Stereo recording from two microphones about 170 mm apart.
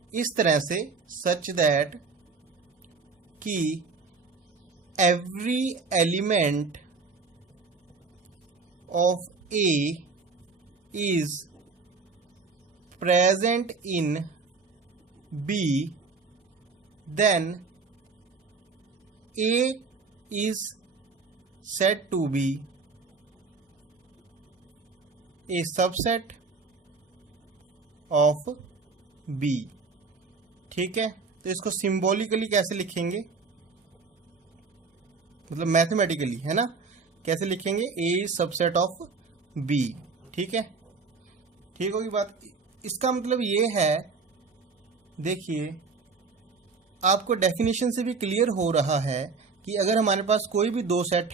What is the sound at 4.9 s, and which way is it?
Speech, 45° right (ahead or behind).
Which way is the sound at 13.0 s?
45° right (ahead or behind).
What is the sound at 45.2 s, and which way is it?
Speech, 50° right (ahead or behind).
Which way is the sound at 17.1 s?
45° right (ahead or behind).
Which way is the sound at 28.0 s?
45° right (ahead or behind).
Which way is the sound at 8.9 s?
50° right (ahead or behind).